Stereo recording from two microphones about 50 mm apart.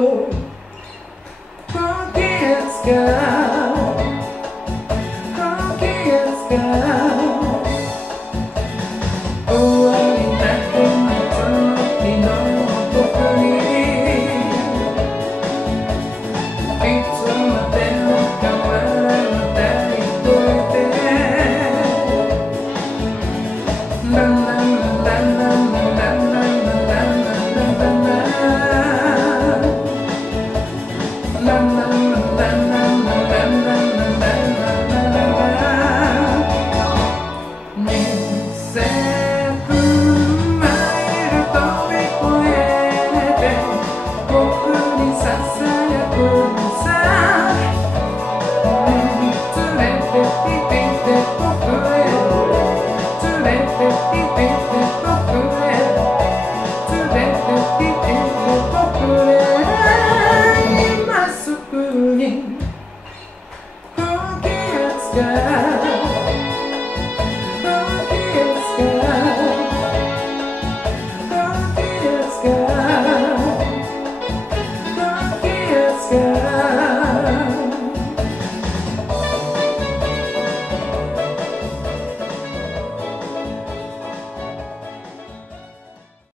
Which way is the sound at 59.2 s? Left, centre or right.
Left.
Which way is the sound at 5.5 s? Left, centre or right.
Centre.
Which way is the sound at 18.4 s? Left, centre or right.
Left.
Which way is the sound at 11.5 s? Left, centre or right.
Left.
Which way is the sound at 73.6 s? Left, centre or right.
Left.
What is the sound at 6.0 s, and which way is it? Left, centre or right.
Music, left.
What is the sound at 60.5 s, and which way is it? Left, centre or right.
Music, left.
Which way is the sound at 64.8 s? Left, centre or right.
Left.